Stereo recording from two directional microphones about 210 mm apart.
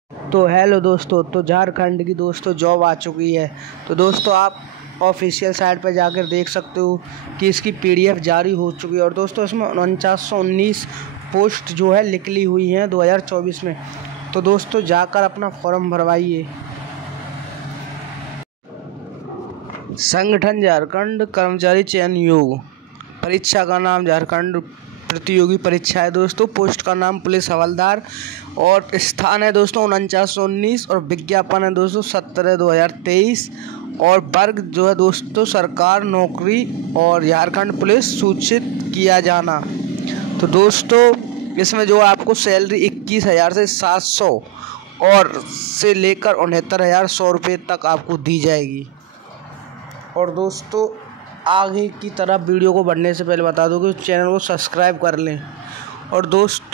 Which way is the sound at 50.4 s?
15° right (ahead or behind).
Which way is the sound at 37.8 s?
45° right (ahead or behind).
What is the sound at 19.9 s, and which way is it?
Speech, 45° right (ahead or behind).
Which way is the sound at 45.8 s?
50° right (ahead or behind).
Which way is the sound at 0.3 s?
45° right (ahead or behind).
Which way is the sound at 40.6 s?
45° right (ahead or behind).